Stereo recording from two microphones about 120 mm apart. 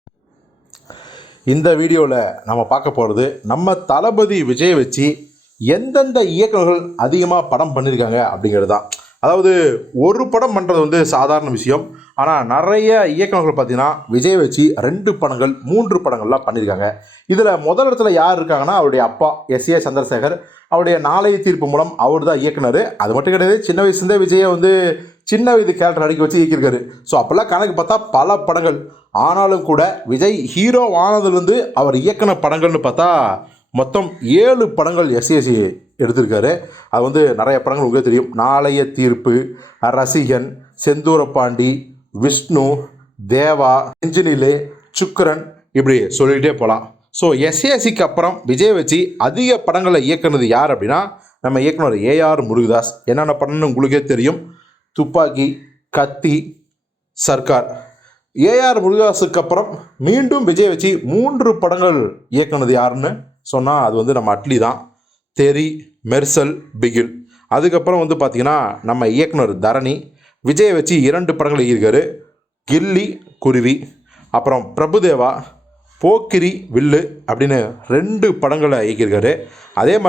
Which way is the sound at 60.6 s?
45° left (ahead or behind).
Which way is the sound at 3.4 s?
30° left (ahead or behind).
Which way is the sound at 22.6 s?
35° left (ahead or behind).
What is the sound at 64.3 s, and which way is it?
A man's voice, centre (ahead or behind).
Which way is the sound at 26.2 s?
35° left (ahead or behind).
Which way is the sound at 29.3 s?
50° left (ahead or behind).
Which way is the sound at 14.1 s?
45° left (ahead or behind).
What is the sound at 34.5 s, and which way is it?
Speech, 30° left (ahead or behind).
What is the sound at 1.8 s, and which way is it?
Speech, 45° left (ahead or behind).